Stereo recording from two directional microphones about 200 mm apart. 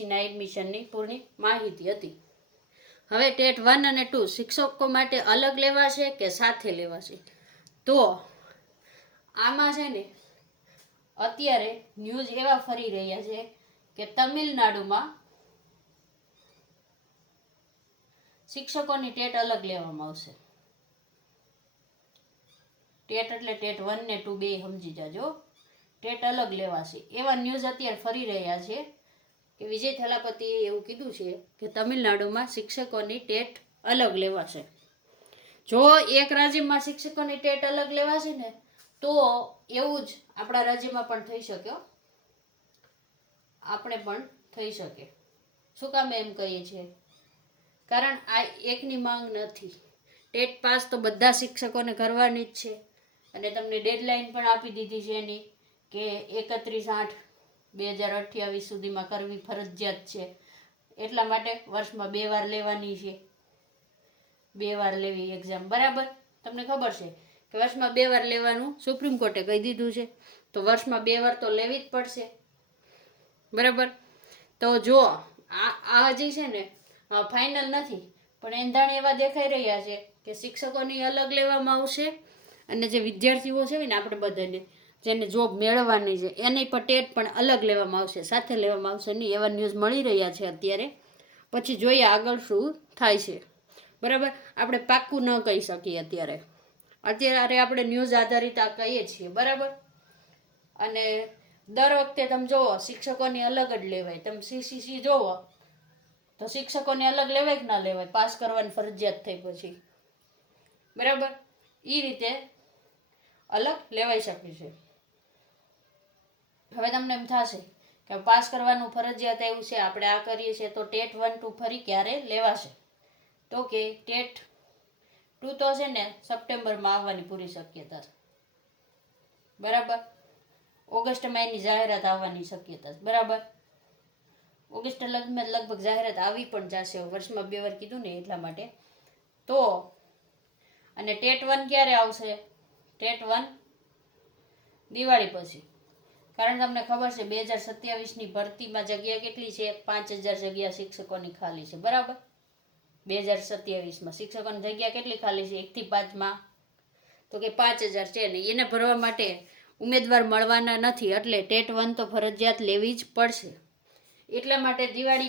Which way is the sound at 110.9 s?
45° right (ahead or behind).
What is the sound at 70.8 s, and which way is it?
Speech, 55° right (ahead or behind).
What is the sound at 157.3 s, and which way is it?
Speech, 40° right (ahead or behind).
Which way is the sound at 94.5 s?
45° right (ahead or behind).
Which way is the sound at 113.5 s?
35° right (ahead or behind).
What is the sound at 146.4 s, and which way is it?
A woman's voice, 30° right (ahead or behind).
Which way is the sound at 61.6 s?
30° right (ahead or behind).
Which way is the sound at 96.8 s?
40° right (ahead or behind).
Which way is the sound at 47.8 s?
40° right (ahead or behind).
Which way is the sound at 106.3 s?
30° right (ahead or behind).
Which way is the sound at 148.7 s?
40° right (ahead or behind).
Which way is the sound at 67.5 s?
45° right (ahead or behind).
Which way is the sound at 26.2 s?
15° right (ahead or behind).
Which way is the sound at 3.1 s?
55° right (ahead or behind).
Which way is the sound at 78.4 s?
30° right (ahead or behind).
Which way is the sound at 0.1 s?
35° right (ahead or behind).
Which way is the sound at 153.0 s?
35° right (ahead or behind).